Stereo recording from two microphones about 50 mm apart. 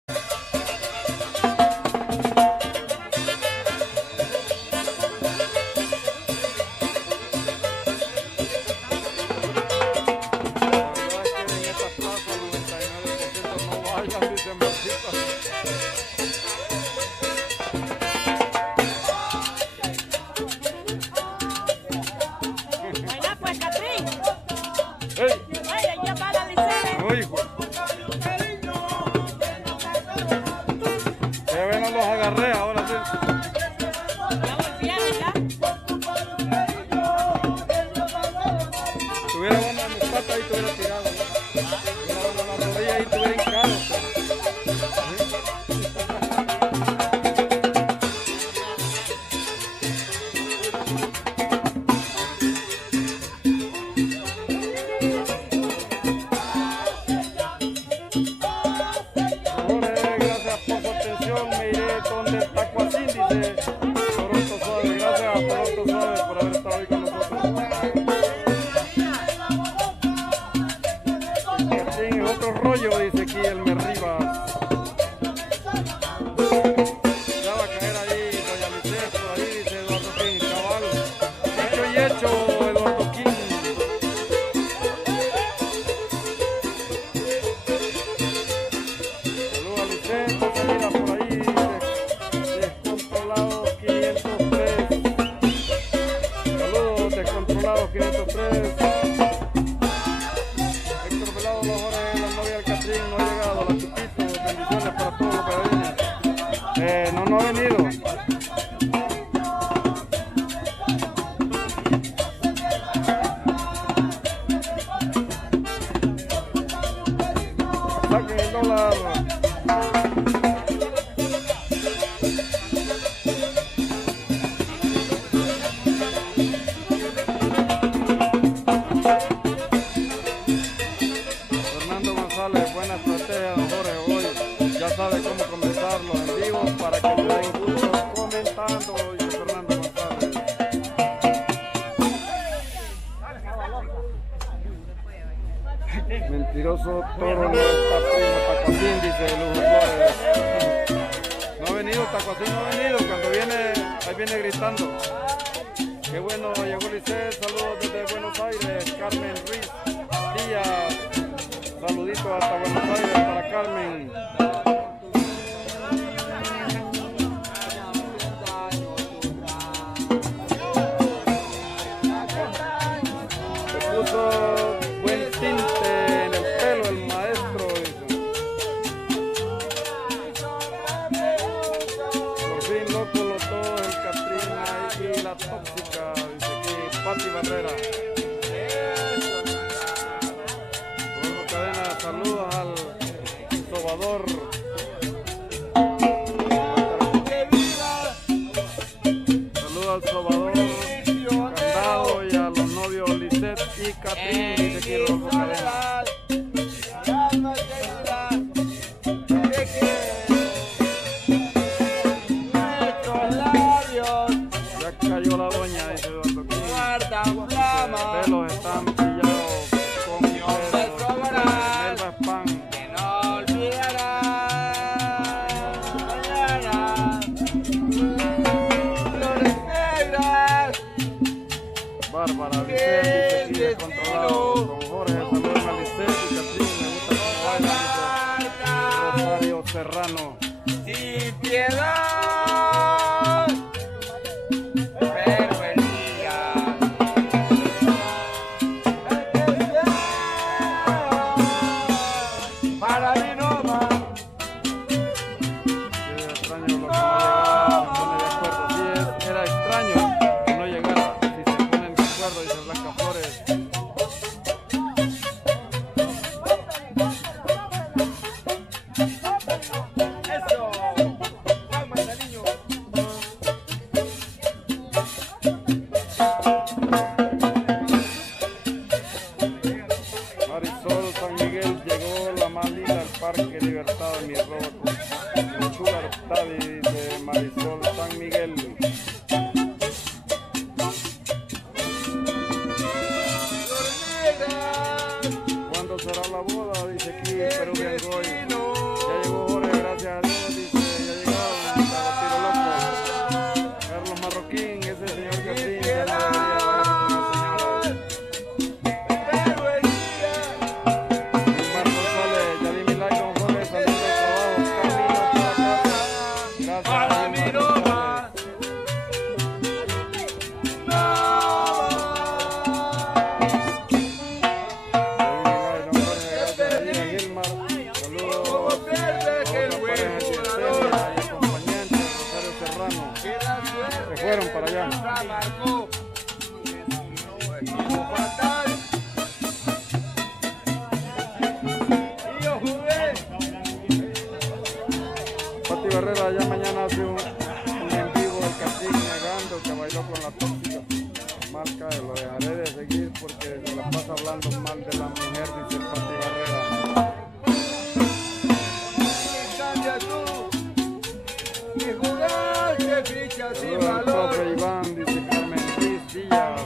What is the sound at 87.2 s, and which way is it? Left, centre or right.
Music, centre.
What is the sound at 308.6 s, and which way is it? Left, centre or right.
Music, centre.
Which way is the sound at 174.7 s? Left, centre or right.
Centre.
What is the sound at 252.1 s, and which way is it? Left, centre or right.
Music, centre.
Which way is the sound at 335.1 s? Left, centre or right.
Left.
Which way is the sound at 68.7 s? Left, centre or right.
Centre.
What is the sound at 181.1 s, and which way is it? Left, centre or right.
Music, centre.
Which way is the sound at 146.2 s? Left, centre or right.
Centre.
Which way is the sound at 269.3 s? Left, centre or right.
Centre.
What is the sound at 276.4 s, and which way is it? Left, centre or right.
Music, centre.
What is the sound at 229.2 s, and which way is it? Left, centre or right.
Music, centre.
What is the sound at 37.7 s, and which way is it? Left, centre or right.
Music, centre.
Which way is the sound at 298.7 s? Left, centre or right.
Centre.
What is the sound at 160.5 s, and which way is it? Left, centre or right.
Music, centre.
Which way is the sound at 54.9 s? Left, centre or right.
Centre.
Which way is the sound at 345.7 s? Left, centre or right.
Centre.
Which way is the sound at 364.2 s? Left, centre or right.
Centre.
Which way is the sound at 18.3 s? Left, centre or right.
Centre.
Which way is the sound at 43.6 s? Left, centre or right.
Centre.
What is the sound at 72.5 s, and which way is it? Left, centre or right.
Music, centre.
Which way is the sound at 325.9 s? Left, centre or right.
Centre.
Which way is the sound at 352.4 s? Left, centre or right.
Centre.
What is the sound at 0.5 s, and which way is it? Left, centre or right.
Music, centre.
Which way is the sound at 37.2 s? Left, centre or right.
Left.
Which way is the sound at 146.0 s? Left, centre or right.
Centre.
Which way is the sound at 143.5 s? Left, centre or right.
Centre.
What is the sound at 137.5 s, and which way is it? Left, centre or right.
Music, centre.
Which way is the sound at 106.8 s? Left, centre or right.
Centre.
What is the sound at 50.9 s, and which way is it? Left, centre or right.
Music, centre.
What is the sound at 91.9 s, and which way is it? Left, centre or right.
Music, centre.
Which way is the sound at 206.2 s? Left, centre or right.
Centre.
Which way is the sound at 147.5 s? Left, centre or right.
Centre.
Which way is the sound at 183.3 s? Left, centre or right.
Centre.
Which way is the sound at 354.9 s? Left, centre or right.
Centre.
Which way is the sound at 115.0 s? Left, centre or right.
Centre.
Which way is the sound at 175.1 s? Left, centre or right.
Centre.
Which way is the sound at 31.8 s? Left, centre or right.
Centre.